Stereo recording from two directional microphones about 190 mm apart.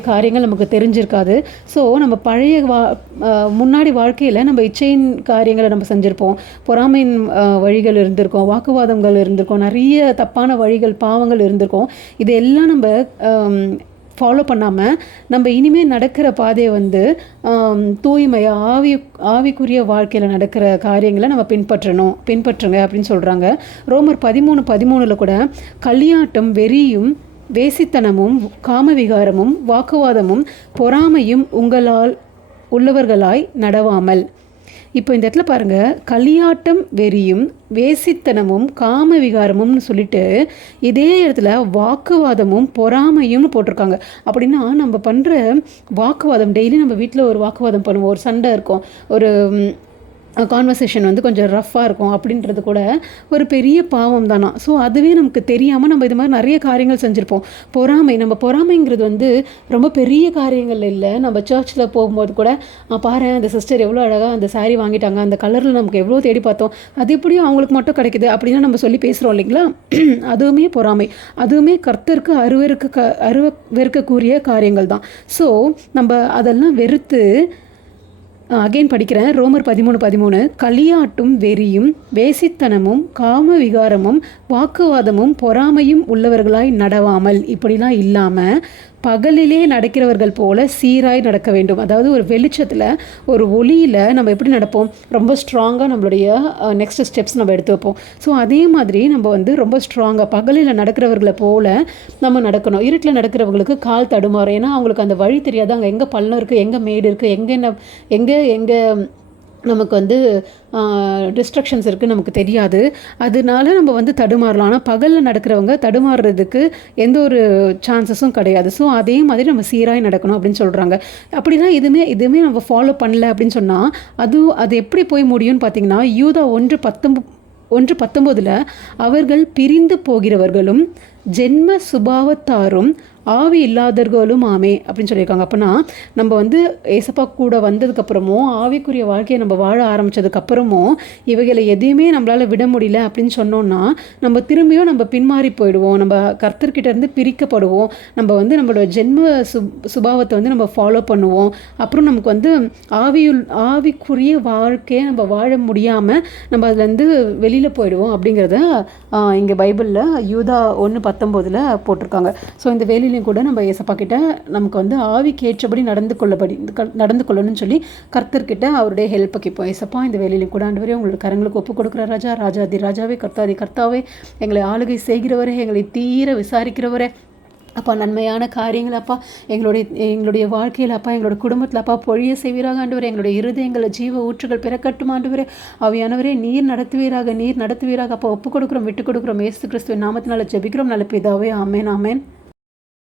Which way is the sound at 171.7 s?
20° right (ahead or behind).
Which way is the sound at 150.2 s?
55° right (ahead or behind).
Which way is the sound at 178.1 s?
Centre (ahead or behind).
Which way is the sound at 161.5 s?
15° right (ahead or behind).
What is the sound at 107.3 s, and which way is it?
A woman's voice, 35° right (ahead or behind).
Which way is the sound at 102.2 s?
35° right (ahead or behind).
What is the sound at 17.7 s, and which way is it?
A woman's voice, 35° right (ahead or behind).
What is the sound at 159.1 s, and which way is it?
A woman's voice, 5° left (ahead or behind).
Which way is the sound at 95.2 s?
35° right (ahead or behind).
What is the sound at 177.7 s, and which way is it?
A woman's voice, 15° right (ahead or behind).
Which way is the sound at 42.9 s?
55° right (ahead or behind).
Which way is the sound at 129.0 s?
50° right (ahead or behind).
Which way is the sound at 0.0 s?
35° right (ahead or behind).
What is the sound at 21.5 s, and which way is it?
Speech, 45° right (ahead or behind).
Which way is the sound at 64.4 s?
35° right (ahead or behind).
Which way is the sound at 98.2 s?
55° right (ahead or behind).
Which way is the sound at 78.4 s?
60° right (ahead or behind).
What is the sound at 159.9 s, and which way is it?
A woman's voice, 15° right (ahead or behind).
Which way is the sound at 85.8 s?
55° right (ahead or behind).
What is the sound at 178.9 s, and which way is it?
A woman's voice, 20° right (ahead or behind).